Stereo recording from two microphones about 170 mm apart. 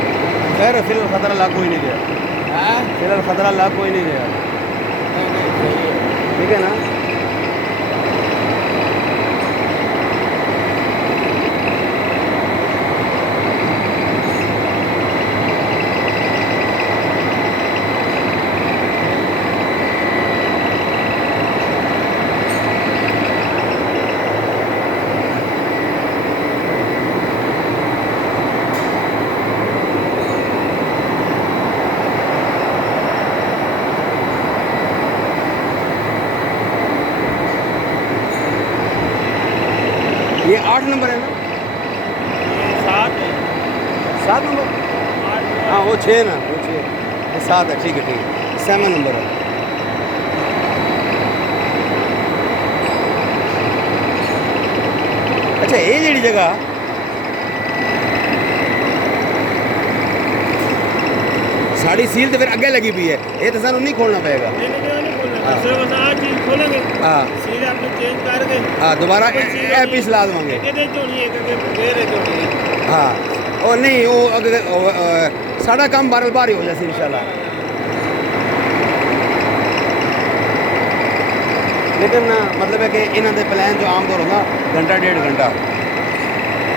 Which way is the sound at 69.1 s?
80° right.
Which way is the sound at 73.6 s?
60° right (ahead or behind).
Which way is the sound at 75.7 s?
90° right.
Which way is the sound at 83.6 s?
40° right (ahead or behind).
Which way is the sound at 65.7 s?
45° right (ahead or behind).